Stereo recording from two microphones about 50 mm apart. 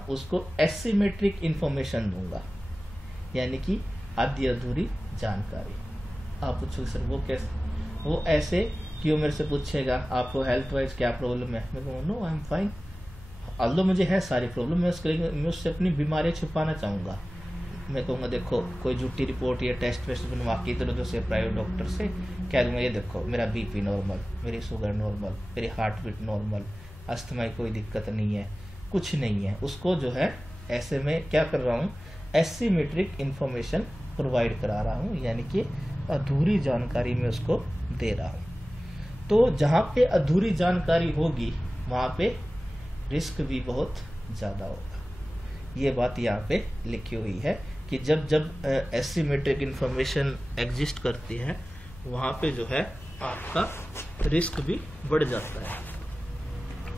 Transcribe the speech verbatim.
उसको asymmetric information दूंगा, यानी कि आधी अधूरी जानकारी। आप पूछोगे सर वो कैसे? वो ऐसे कि वो मेरे से पूछेगा आपको हेल्थ वाइज क्या प्रॉब्लम है, मैं कहूँगा no I am fine, although मुझे है सारी प्रॉब्लम, मैं उसके मैं उससे अपनी बीमारी छुपाना चाहूँगा। मैं कहूँगा देखो कोई झूठी रिपोर्ट या टेस्ट वेस्ट बनवा के इधर उधर से प्राइवेट डॉक्टर से कह दूँगा ये देखो मेरा बीपी नॉर्मल, मेरी शुगर नॉर्मल, मेरी हार्ट बीट नॉर्मल, अस्थमा की कोई दिक्कत नहीं है, कुछ नहीं है। उसको जो है ऐसे में क्या कर रहा हूँ, एसिमेट्रिक इंफॉर्मेशन प्रोवाइड करा रहा हूँ, यानी कि अधूरी जानकारी में उसको दे रहा हूँ। तो जहाँ पे अधूरी जानकारी होगी वहाँ पे रिस्क भी बहुत ज़्यादा होगा। ये बात यहाँ पे लिखी हुई है कि जब जब एसिमेट्रिक इंफॉर्मेशन एग्जिस्ट करती है वहाँ पे जो है आपका रिस्क भी बढ़ जाता है।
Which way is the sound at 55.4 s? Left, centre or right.
Left.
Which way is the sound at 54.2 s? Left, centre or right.
Left.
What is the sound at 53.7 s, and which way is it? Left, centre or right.
Speech, left.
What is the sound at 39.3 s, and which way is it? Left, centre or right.
Speech, centre.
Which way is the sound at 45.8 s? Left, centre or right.
Centre.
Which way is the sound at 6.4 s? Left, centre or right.
Centre.